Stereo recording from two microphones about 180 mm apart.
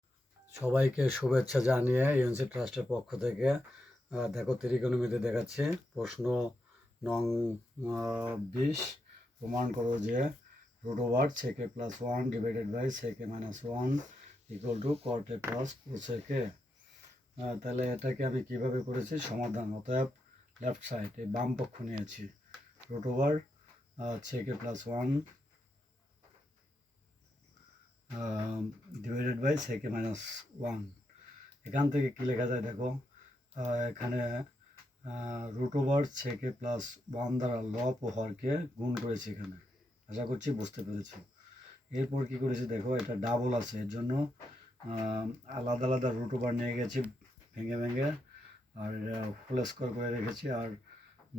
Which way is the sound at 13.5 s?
45° right (ahead or behind).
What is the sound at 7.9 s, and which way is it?
Speech, 15° right (ahead or behind).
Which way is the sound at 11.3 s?
45° right (ahead or behind).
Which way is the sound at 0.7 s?
10° right (ahead or behind).